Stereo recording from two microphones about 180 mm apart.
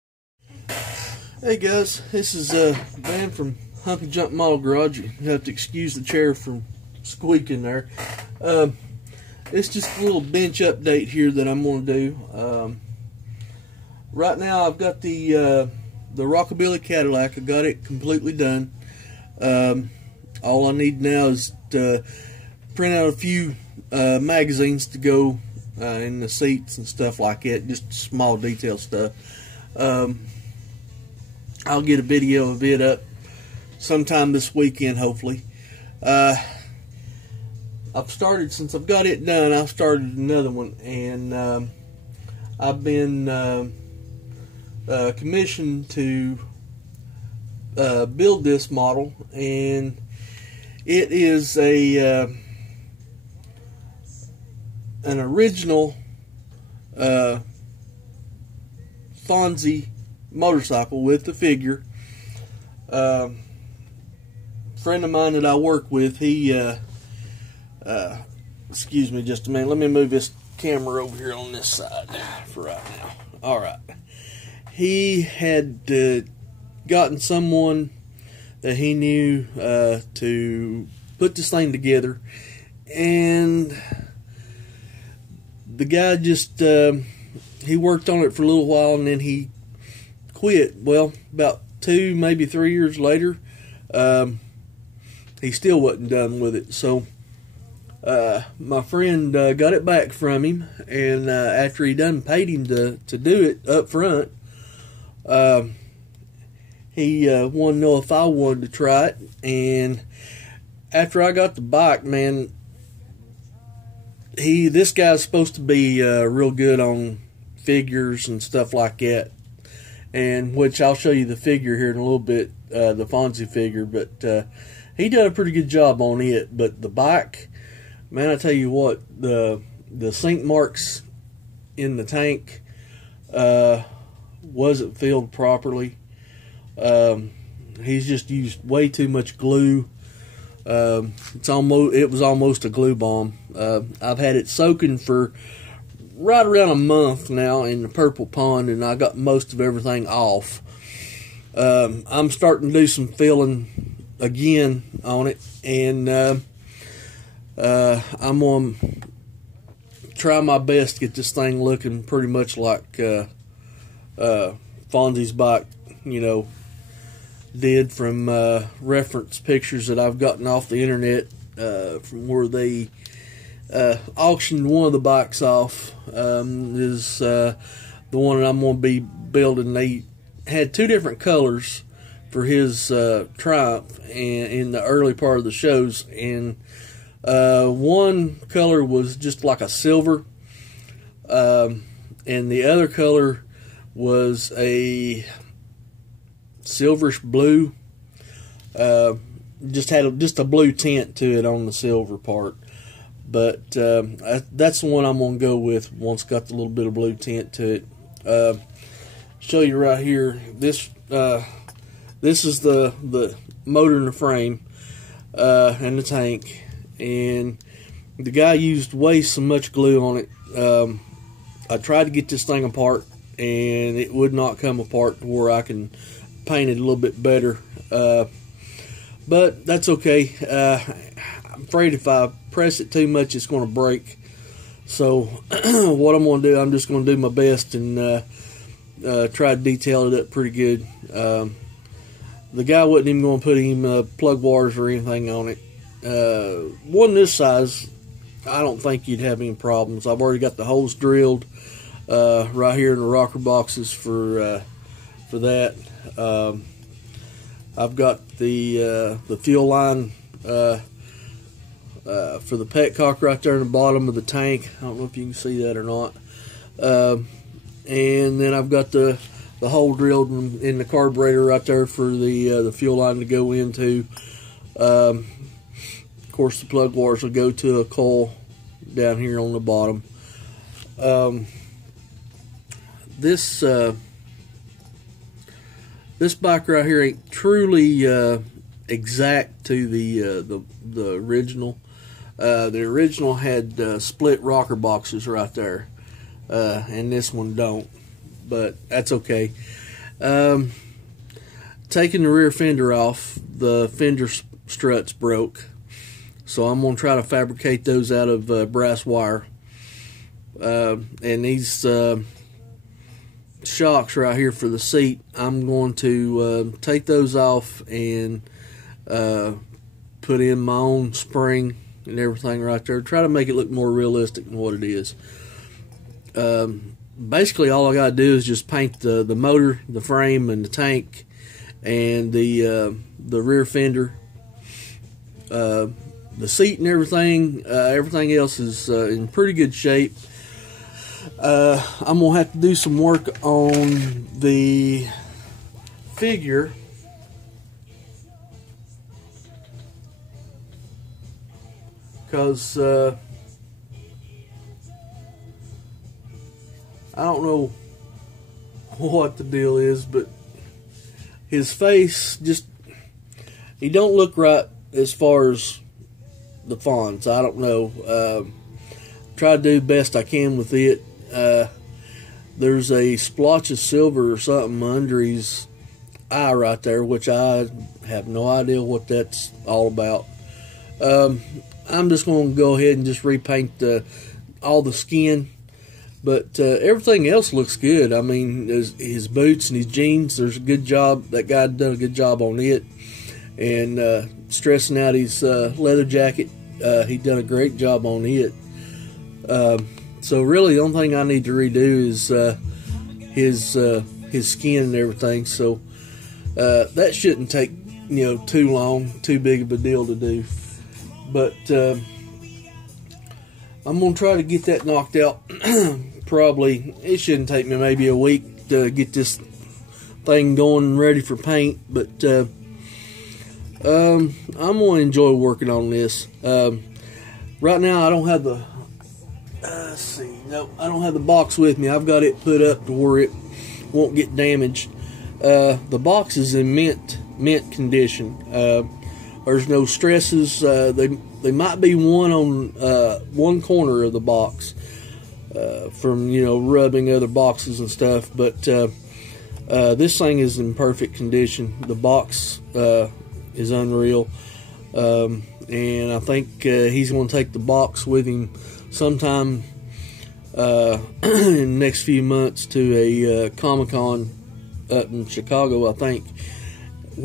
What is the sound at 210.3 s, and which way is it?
Speech, 55° left (ahead or behind).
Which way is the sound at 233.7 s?
50° left (ahead or behind).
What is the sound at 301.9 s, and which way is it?
Speech, 50° left (ahead or behind).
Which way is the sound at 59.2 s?
50° right (ahead or behind).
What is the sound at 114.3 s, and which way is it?
Speech, 45° left (ahead or behind).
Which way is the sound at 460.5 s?
40° left (ahead or behind).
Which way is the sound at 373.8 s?
40° left (ahead or behind).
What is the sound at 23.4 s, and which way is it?
Speech, 50° right (ahead or behind).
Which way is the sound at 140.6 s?
50° left (ahead or behind).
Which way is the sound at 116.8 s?
45° left (ahead or behind).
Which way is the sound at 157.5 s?
45° left (ahead or behind).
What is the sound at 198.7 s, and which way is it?
Speech, 45° left (ahead or behind).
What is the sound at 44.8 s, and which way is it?
Speech, 60° right (ahead or behind).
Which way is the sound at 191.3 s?
50° left (ahead or behind).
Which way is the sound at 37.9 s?
65° right (ahead or behind).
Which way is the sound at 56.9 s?
50° right (ahead or behind).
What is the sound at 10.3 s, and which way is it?
Speech, 50° right (ahead or behind).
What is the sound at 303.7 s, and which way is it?
Speech, 50° left (ahead or behind).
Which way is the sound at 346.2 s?
55° left (ahead or behind).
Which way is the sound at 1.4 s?
50° right (ahead or behind).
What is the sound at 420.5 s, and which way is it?
Speech, 45° left (ahead or behind).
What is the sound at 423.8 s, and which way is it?
Speech, 45° left (ahead or behind).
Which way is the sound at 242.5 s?
50° left (ahead or behind).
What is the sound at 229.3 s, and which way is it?
Speech, 50° left (ahead or behind).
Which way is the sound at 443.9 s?
40° left (ahead or behind).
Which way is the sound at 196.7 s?
50° left (ahead or behind).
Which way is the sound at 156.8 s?
45° left (ahead or behind).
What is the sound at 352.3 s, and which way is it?
Speech, 50° left (ahead or behind).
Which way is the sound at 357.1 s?
50° left (ahead or behind).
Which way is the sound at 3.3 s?
60° right (ahead or behind).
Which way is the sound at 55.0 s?
60° right (ahead or behind).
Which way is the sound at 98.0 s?
45° left (ahead or behind).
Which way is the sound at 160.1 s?
50° left (ahead or behind).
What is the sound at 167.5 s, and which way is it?
Speech, 50° left (ahead or behind).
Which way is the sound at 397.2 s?
40° left (ahead or behind).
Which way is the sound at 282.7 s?
55° left (ahead or behind).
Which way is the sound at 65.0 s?
55° right (ahead or behind).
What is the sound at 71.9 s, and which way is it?
Speech, 30° left (ahead or behind).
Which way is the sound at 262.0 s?
45° left (ahead or behind).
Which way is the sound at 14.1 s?
60° right (ahead or behind).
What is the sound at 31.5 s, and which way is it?
Speech, 60° right (ahead or behind).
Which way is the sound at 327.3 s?
50° left (ahead or behind).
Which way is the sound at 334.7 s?
45° left (ahead or behind).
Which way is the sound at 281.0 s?
55° left (ahead or behind).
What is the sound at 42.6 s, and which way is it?
Speech, 60° right (ahead or behind).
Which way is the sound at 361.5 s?
50° left (ahead or behind).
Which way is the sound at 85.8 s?
45° left (ahead or behind).